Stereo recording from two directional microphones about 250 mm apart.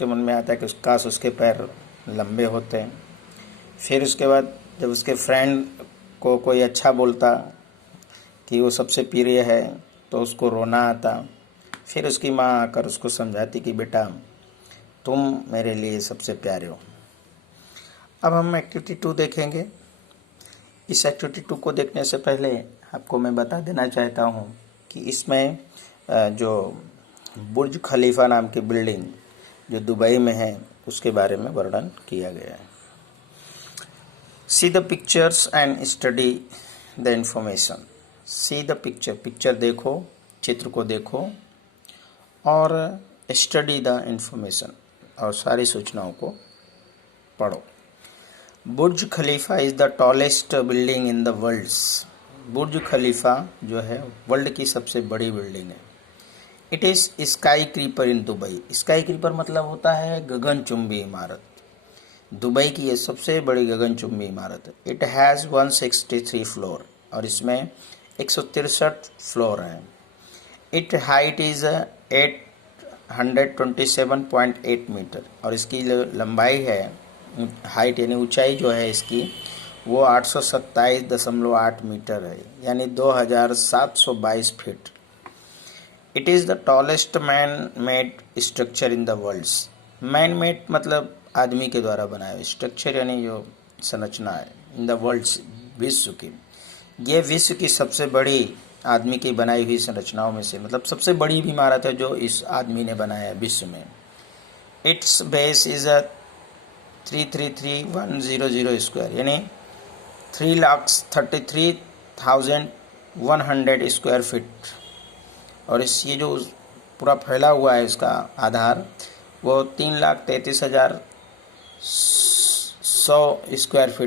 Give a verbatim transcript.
Tiemann में आता है कि काश उसके पैर लंबे होते। फिर उसके बाद जब उसके फ्रेंड को कोई अच्छा बोलता कि वो सबसे प्रिय है तो उसको रोना आता। फिर उसकी माँ आकर उसको समझाती कि बेटा तुम मेरे लिए सबसे प्यारे हो। अब हम एक्टिविटी टू देखेंगे। इस एक्टिविटी टू को देखने से पहले आपको मैं बता देना चाहता हूँ कि इसमें जो बुर्ज खलीफा नाम की बिल्डिंग जो दुबई में है उसके बारे में वर्णन किया गया है। See the pictures and study the information. See the picture, picture देखो, चित्र को देखो और स्टडी द इंफॉर्मेशन, और सारी सूचनाओं को पढ़ो। बुर्ज खलीफा is the tallest building in the world. बुर्ज खलीफा जो है वर्ल्ड की सबसे बड़ी बिल्डिंग है। It is sky creeper in Dubai. Sky creeper मतलब होता है गगनचुंबी इमारत। दुबई की ये सबसे बड़ी गगनचुंबी इमारत है। It has one sixty three floor, और इसमें एक सौ तिरसठ फ्लोर हैं। It height is eight hundred twenty seven point eight metre, और इसकी लंबाई है, हाइट यानी ऊंचाई जो है इसकी वो आठ सौ सत्ताईस दशमलव आठ मीटर है, यानी दो हज़ार सात सौ बाईस feet. It is the tallest man made structure in the world. Man made मतलब आदमी के द्वारा बनाया, स्ट्रक्चर यानी जो संरचना है, इन द वर्ल्ड विश्व की। ये विश्व की सबसे बड़ी आदमी की बनाई हुई संरचनाओं में से, मतलब सबसे बड़ी इमारत है जो इस आदमी ने बनाया है विश्व में। It's base is a three three three one zero zero square, यानी three lakh thirty three thousand one hundred square feet, और इस ये जो पूरा फैला हुआ है इसका आधार वो तीन लाख तैंतीस हज़ार सौ स्क्वायर फीट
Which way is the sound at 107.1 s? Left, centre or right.
Centre.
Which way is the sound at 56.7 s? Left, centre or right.
Centre.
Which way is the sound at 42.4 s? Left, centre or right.
Centre.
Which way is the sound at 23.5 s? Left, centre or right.
Centre.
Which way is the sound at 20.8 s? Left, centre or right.
Centre.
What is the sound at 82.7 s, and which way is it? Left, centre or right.
Speech, centre.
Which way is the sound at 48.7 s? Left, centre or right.
Centre.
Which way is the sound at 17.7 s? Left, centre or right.
Centre.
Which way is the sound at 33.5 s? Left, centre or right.
Centre.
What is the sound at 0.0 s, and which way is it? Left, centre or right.
Speech, centre.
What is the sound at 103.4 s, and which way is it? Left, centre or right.
Speech, centre.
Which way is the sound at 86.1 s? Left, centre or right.
Centre.